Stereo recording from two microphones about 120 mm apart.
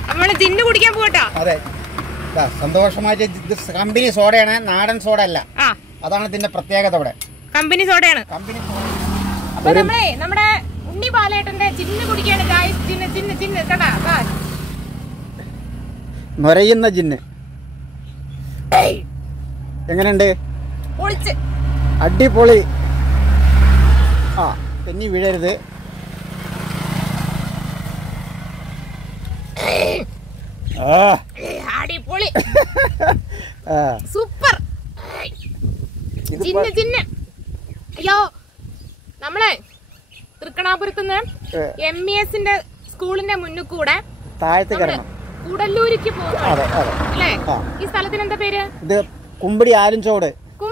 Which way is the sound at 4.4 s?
90° right.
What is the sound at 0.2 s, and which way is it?
Speech, centre (ahead or behind).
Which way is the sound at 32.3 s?
35° right (ahead or behind).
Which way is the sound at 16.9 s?
35° right (ahead or behind).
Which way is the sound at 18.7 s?
10° right (ahead or behind).